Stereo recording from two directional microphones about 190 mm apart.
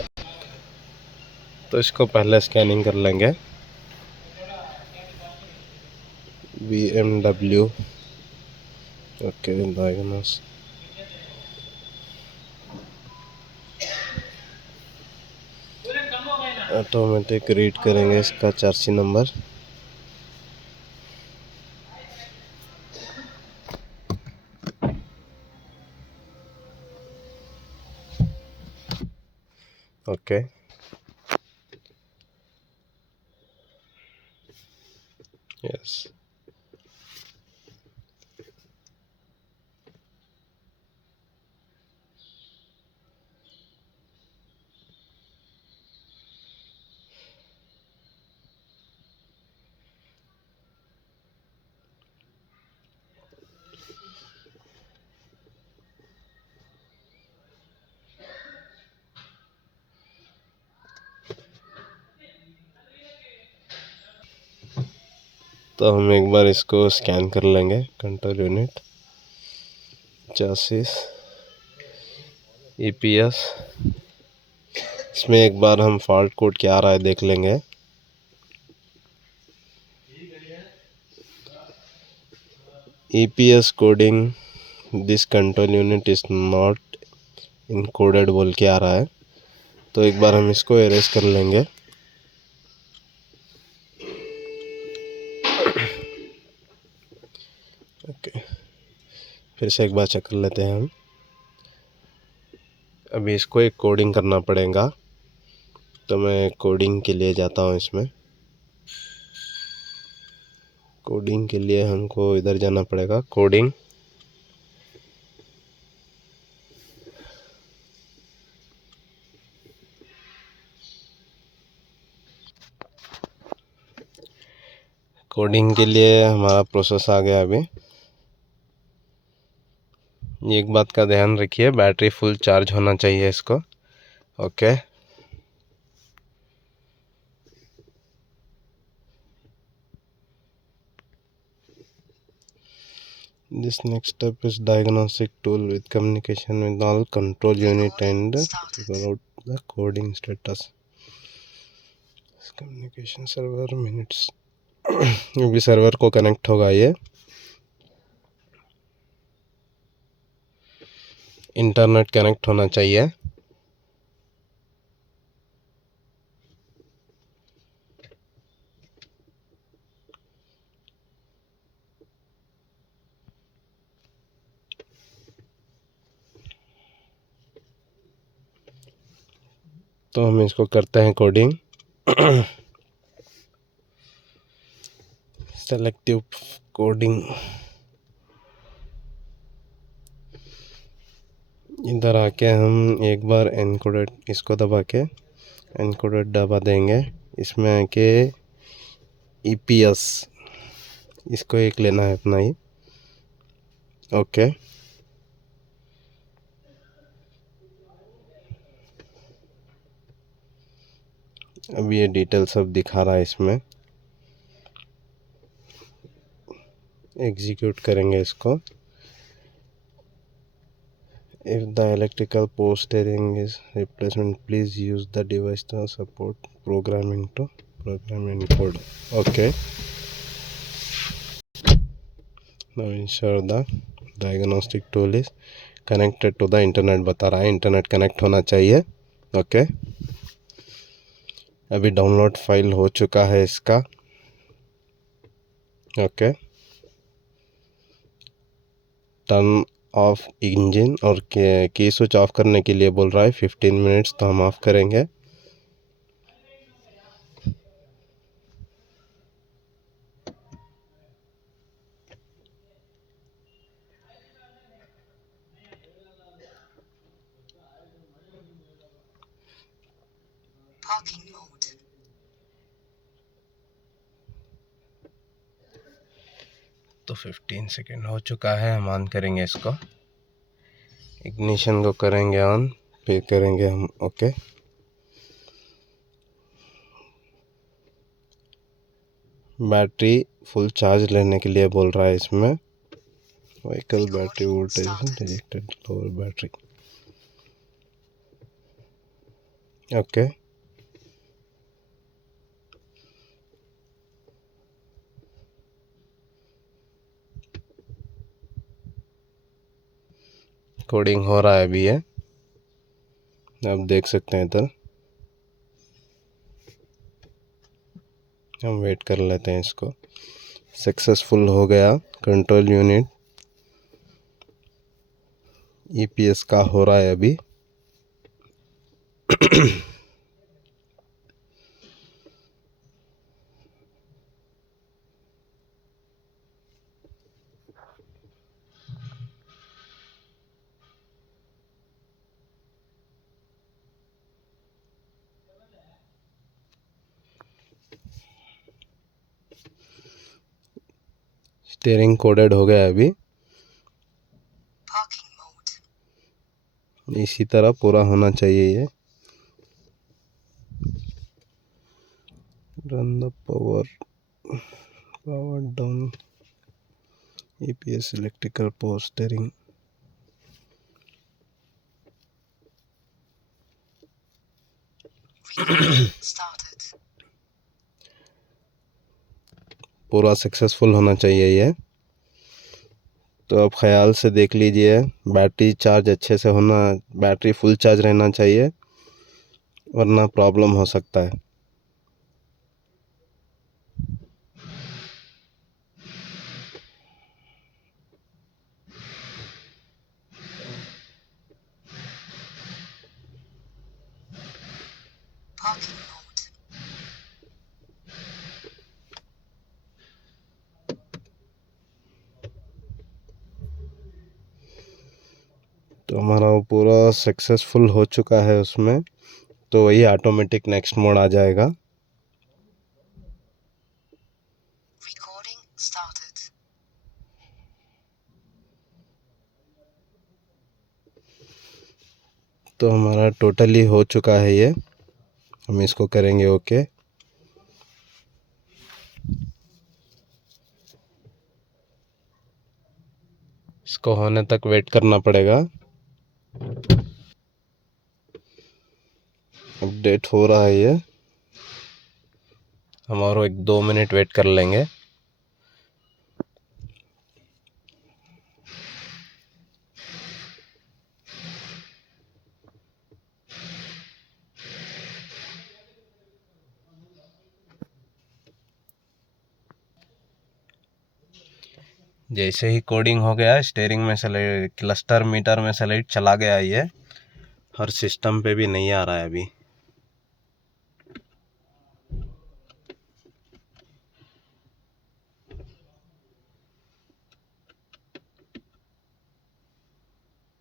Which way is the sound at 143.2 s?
45° right (ahead or behind).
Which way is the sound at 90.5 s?
50° right (ahead or behind).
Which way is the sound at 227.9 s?
40° right (ahead or behind).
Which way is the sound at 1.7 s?
10° right (ahead or behind).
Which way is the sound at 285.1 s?
55° right (ahead or behind).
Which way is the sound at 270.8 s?
30° right (ahead or behind).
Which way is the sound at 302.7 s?
50° right (ahead or behind).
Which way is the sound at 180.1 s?
50° right (ahead or behind).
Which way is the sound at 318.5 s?
50° right (ahead or behind).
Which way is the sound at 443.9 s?
25° right (ahead or behind).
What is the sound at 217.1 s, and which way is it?
Speech, 55° right (ahead or behind).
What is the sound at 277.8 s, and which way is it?
Speech, 5° right (ahead or behind).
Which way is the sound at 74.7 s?
45° right (ahead or behind).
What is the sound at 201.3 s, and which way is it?
Speech, 55° right (ahead or behind).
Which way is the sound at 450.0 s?
55° right (ahead or behind).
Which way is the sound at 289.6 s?
45° right (ahead or behind).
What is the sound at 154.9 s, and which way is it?
Speech, 55° right (ahead or behind).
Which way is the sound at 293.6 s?
50° right (ahead or behind).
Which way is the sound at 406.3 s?
35° right (ahead or behind).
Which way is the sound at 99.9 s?
45° right (ahead or behind).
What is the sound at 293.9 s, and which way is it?
Speech, 35° right (ahead or behind).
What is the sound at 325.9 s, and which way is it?
Speech, 55° right (ahead or behind).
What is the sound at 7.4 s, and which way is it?
Speech, 50° right (ahead or behind).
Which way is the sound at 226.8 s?
55° right (ahead or behind).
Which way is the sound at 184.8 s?
50° right (ahead or behind).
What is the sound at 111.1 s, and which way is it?
Speech, 45° right (ahead or behind).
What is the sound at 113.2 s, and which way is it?
Speech, 15° right (ahead or behind).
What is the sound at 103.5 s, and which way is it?
Speech, 25° right (ahead or behind).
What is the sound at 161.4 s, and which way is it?
Speech, 35° right (ahead or behind).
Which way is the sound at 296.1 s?
40° right (ahead or behind).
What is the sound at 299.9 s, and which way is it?
Speech, 55° right (ahead or behind).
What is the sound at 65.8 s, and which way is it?
Speech, 40° right (ahead or behind).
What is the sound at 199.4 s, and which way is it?
Speech, 55° right (ahead or behind).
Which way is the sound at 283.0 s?
45° right (ahead or behind).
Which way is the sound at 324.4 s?
60° right (ahead or behind).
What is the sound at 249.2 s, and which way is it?
Speech, 50° right (ahead or behind).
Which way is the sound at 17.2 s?
45° right (ahead or behind).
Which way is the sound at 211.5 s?
55° right (ahead or behind).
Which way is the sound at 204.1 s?
55° right (ahead or behind).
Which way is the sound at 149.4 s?
55° right (ahead or behind).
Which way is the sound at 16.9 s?
35° right (ahead or behind).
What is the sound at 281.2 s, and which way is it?
Speech, 25° right (ahead or behind).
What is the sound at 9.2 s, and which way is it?
Speech, 35° right (ahead or behind).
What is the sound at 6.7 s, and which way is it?
Speech, 50° right (ahead or behind).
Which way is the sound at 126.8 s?
45° right (ahead or behind).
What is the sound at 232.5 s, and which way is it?
Speech, 50° right (ahead or behind).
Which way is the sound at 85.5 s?
45° right (ahead or behind).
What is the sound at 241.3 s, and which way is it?
Speech, 50° right (ahead or behind).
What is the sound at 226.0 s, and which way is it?
Speech, 40° right (ahead or behind).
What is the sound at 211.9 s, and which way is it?
Speech, 50° right (ahead or behind).